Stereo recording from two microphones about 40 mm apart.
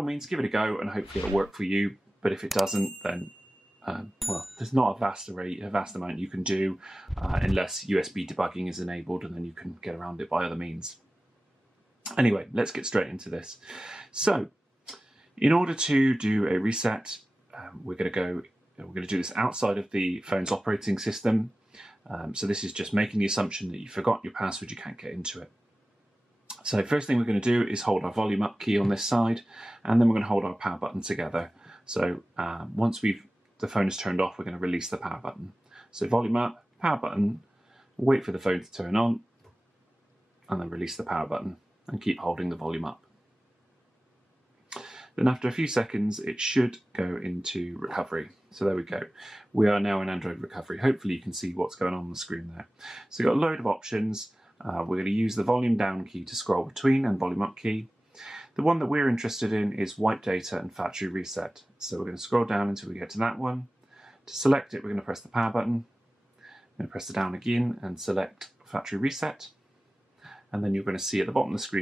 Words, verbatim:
means give it a go and hopefully it'll work for you. But if it doesn't, then um, well, there's not a vast array, a vast amount you can do uh, unless U S B debugging is enabled, and then you can get around it by other means. Anyway, let's get straight into this. So, in order to do a reset, um, we're going to go. We're going to do this outside of the phone's operating system. Um, so this is just making the assumption that you forgot your password, you can't get into it. So first thing we're going to do is hold our volume up key on this side, and then we're going to hold our power button together. So um, once we've the phone is turned off, we're going to release the power button. So volume up, power button, wait for the phone to turn on, and then release the power button, and keep holding the volume up. Then after a few seconds, it should go into recovery. So there we go. We are now in Android recovery. Hopefully you can see what's going on on the screen there. So we've got a load of options. Uh, we're going to use the volume down key to scroll between and volume up key. The one that we're interested in is wipe data and factory reset. So we're going to scroll down until we get to that one. To select it, we're going to press the power button. I'm going to press the down again and select factory reset. And then you're going to see at the bottom of the screen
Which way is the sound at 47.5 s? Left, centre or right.
Centre.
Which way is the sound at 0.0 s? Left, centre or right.
Centre.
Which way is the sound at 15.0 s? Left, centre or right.
Right.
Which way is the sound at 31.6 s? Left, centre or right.
Centre.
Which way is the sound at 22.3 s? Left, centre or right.
Right.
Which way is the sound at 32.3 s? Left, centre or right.
Centre.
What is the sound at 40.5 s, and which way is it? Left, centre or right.
Speech, centre.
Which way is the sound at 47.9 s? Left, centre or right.
Centre.